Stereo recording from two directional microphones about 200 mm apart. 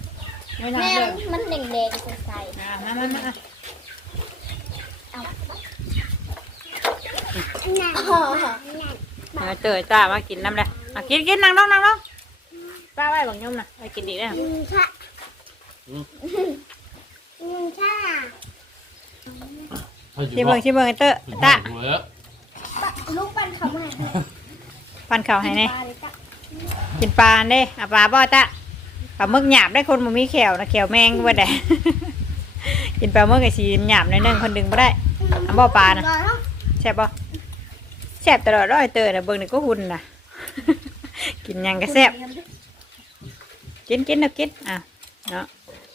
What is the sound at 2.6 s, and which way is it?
Speech, 40° left (ahead or behind).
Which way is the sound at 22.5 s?
40° left (ahead or behind).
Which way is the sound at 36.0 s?
15° left (ahead or behind).